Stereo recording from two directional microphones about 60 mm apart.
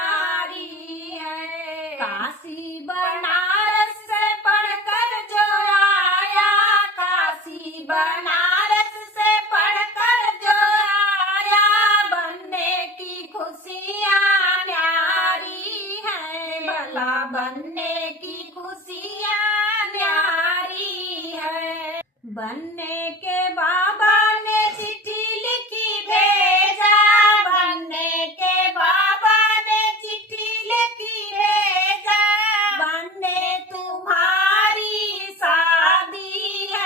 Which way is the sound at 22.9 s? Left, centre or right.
Left.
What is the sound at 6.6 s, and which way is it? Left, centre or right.
Female singing, left.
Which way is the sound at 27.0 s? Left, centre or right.
Left.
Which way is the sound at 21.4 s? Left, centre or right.
Right.